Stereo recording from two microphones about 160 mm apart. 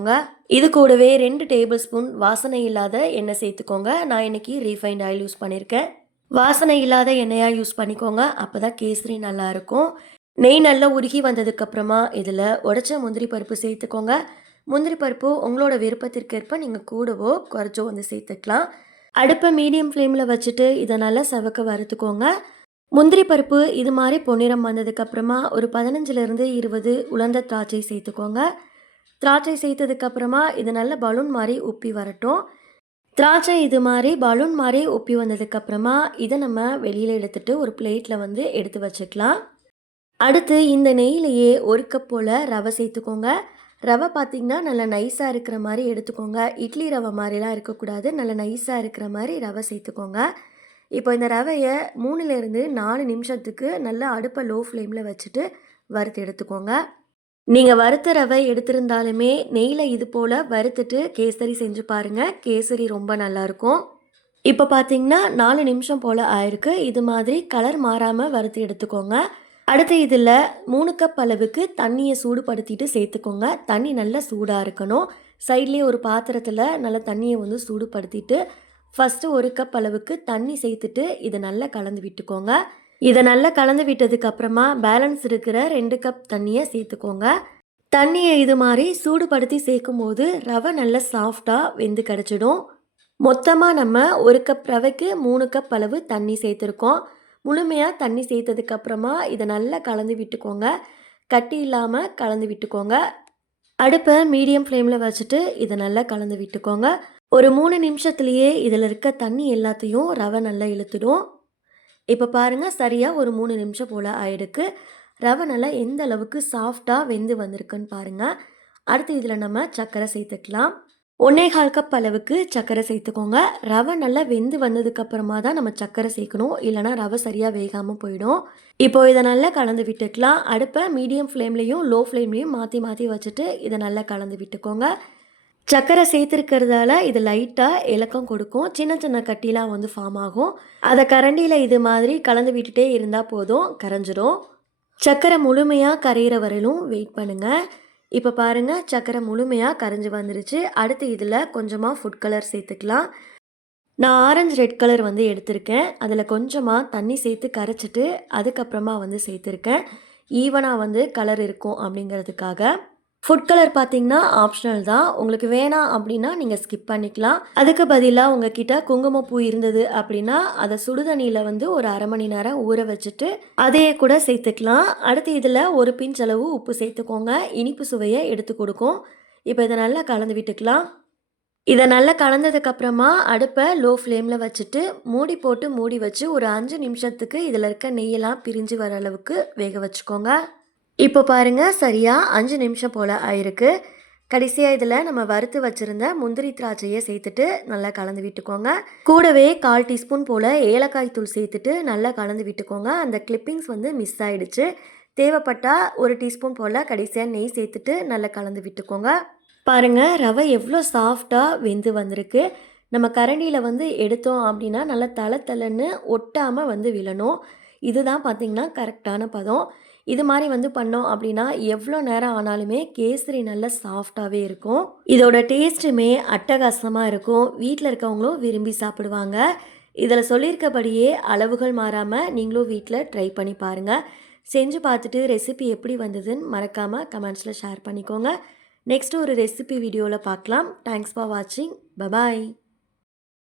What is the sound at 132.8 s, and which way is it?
A woman's voice, 35° right (ahead or behind).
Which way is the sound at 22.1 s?
35° right (ahead or behind).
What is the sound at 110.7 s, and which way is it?
Speech, 40° right (ahead or behind).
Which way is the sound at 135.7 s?
45° right (ahead or behind).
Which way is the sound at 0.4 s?
40° right (ahead or behind).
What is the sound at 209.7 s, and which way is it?
A woman's voice, 40° right (ahead or behind).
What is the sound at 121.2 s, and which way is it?
Speech, 40° right (ahead or behind).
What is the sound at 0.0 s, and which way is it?
Speech, 30° right (ahead or behind).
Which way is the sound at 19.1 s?
40° right (ahead or behind).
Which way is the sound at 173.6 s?
45° right (ahead or behind).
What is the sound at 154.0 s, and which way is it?
A woman's voice, 45° right (ahead or behind).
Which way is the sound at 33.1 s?
40° right (ahead or behind).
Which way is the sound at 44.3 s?
30° right (ahead or behind).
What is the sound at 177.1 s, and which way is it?
Speech, 35° right (ahead or behind).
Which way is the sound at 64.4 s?
45° right (ahead or behind).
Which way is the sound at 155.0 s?
40° right (ahead or behind).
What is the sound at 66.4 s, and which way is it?
A woman's voice, 40° right (ahead or behind).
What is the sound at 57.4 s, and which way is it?
Speech, 35° right (ahead or behind).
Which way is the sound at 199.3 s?
30° right (ahead or behind).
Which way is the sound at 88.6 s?
45° right (ahead or behind).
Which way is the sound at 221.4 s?
35° right (ahead or behind).